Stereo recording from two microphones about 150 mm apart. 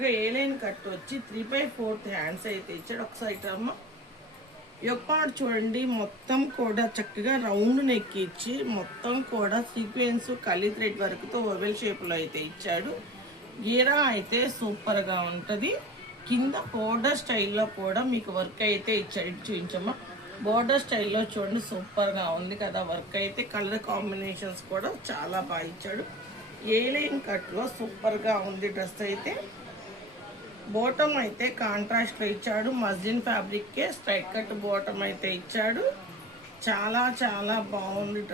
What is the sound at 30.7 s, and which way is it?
Speech, 20° right (ahead or behind).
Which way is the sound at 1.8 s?
15° right (ahead or behind).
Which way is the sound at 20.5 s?
30° right (ahead or behind).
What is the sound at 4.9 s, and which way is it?
A woman's voice, 25° right (ahead or behind).